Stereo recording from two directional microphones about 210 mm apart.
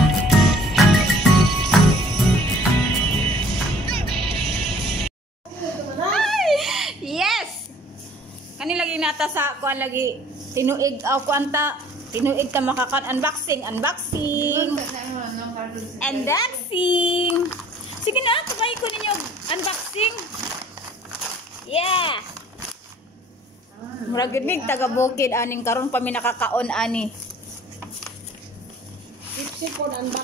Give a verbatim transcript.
Yes! Kani lagi nata sa kuan lagi tinuig aw kuanta tinuig ta makakan unboxing unboxing unboxing. Sige na, sabay ko ninyo unboxing. Yeah. Murag gid taga bukid aning karon pa mi nakakaon ani. Sipsip pod unboxing.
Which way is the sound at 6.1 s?
Centre (ahead or behind).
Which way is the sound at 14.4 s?
10° right (ahead or behind).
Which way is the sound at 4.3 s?
25° right (ahead or behind).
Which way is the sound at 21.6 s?
25° left (ahead or behind).